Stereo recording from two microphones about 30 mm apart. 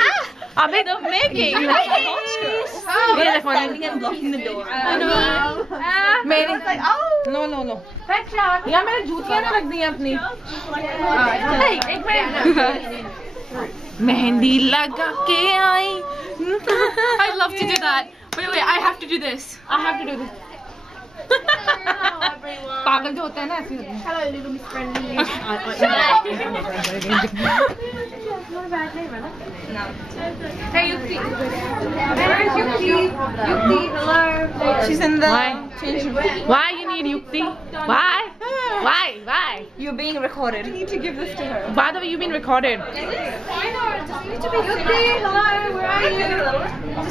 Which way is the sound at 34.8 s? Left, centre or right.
Centre.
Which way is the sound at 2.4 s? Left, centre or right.
Centre.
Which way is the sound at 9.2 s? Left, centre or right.
Centre.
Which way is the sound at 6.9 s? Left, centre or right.
Centre.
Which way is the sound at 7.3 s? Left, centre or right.
Left.